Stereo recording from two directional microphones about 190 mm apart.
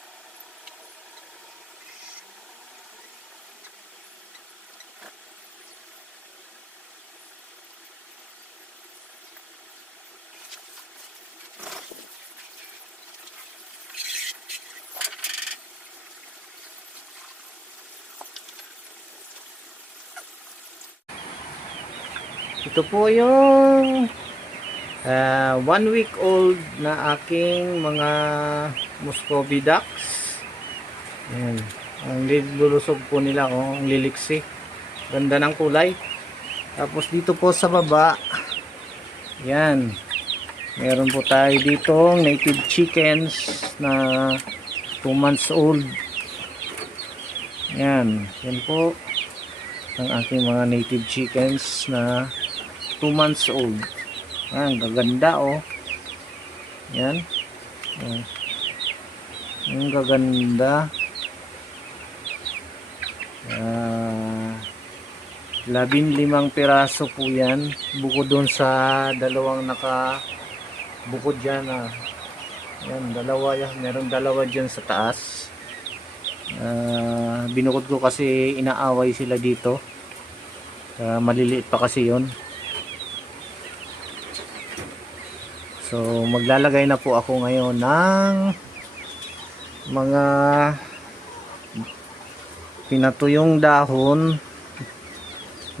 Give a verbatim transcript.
Ito po yung uh, one week old na aking mga Muscovy ducks. Ayan. Ang lilusog po nila, oh, ang liliksi. Ganda ng kulay. Tapos dito po sa baba, yan. Meron po tayo dito native chickens na two months old. Yan. Yan po ang aking mga native chickens na two months old. Ayan, gaganda, oh. Yan. Oh. Ang gaganda. Uh, labing limang piraso po yan. Bukod doon sa dalawang naka bukod dyan. Ah. Yan, dalawa yan. Meron dalawa dyan sa taas. Uh, binukod ko kasi inaaway sila dito. Uh, maliliit pa kasi yun. So maglalagay na po ako ngayon ng mga pinatuyong dahon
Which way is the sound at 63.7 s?
5° left (ahead or behind).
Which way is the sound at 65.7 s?
10° left (ahead or behind).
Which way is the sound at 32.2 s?
5° left (ahead or behind).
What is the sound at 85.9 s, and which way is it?
Speech, 5° right (ahead or behind).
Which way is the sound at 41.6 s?
Centre (ahead or behind).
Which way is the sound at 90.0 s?
Centre (ahead or behind).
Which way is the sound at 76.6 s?
5° left (ahead or behind).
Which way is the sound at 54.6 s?
5° left (ahead or behind).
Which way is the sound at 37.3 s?
20° left (ahead or behind).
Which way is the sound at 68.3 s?
10° left (ahead or behind).